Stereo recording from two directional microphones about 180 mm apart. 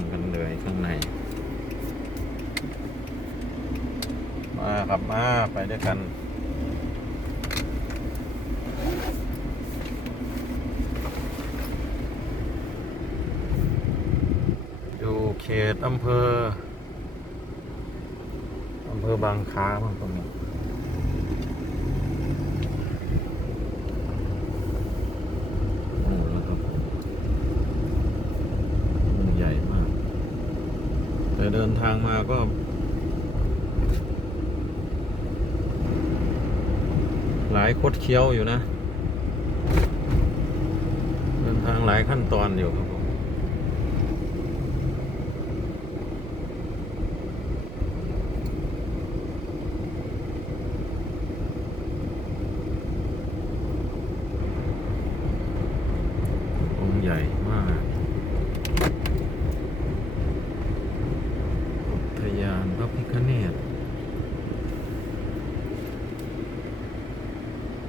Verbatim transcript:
กันเลยข้างในมาครับมาไปด้วยกันอยู่เขตอำเภออำเภอบางคล้ามันตรงนี้โอ้แล้วครับมันใหญ่มากแต่เดินทางมาก็หลายคดเคี้ยวอยู่นะเดินทางหลายขั้นตอนอยู่ครับผมองค์ใหญ่มากอุทยานพระพิฆเนศ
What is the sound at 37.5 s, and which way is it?
Speech, 35° right (ahead or behind).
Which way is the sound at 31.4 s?
40° right (ahead or behind).